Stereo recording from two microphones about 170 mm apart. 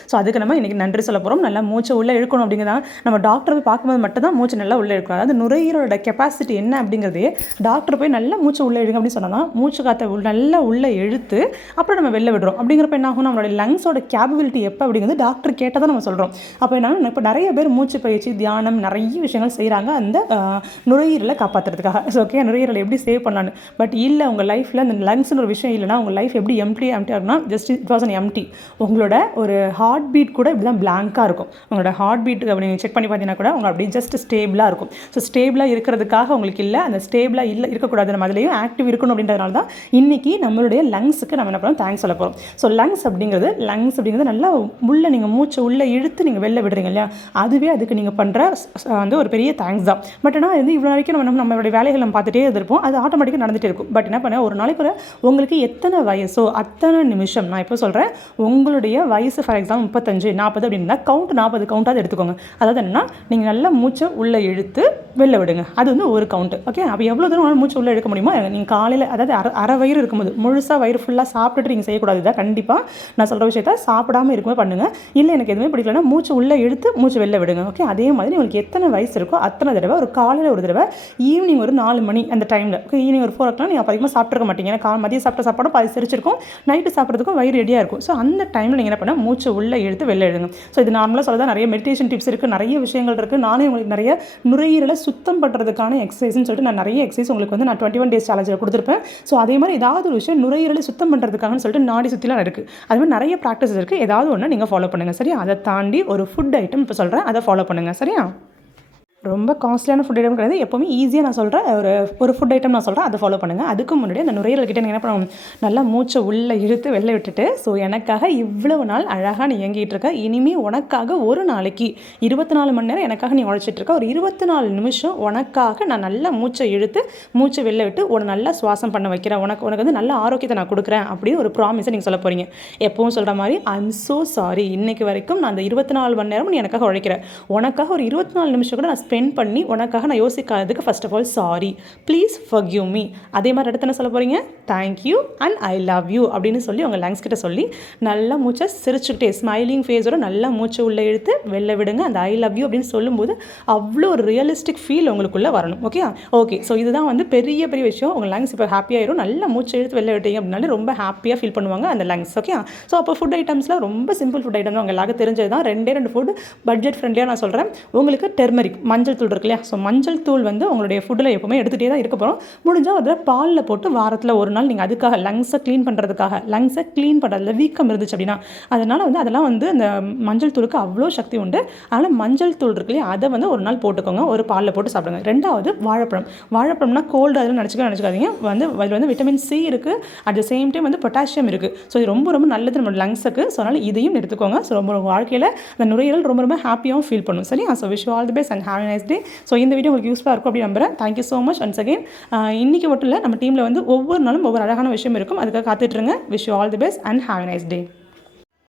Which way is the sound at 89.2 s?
15° right (ahead or behind).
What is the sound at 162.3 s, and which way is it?
A woman's voice, centre (ahead or behind).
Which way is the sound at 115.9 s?
Centre (ahead or behind).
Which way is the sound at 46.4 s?
10° right (ahead or behind).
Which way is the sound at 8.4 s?
20° right (ahead or behind).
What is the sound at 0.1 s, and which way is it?
A woman's voice, 5° left (ahead or behind).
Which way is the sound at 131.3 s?
10° right (ahead or behind).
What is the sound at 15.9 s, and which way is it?
A woman's voice, 20° right (ahead or behind).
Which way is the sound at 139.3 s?
10° right (ahead or behind).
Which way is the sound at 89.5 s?
5° right (ahead or behind).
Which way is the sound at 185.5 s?
10° right (ahead or behind).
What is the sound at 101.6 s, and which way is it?
A woman's voice, 5° right (ahead or behind).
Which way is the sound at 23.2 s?
10° right (ahead or behind).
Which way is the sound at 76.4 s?
5° right (ahead or behind).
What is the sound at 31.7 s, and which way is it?
A woman's voice, 5° left (ahead or behind).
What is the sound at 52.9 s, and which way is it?
A woman's voice, 20° right (ahead or behind).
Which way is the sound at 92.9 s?
15° right (ahead or behind).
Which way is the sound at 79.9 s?
20° right (ahead or behind).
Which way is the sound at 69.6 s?
5° right (ahead or behind).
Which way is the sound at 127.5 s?
5° right (ahead or behind).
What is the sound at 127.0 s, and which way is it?
A woman's voice, 15° right (ahead or behind).